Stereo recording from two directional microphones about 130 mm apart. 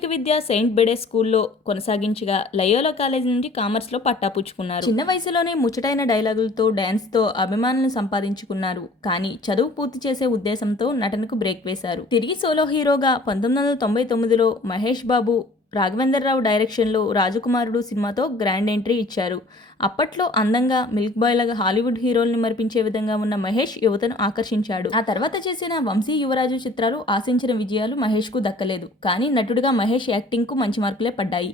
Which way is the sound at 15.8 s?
35° left (ahead or behind).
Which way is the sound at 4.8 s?
30° left (ahead or behind).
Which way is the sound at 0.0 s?
50° left (ahead or behind).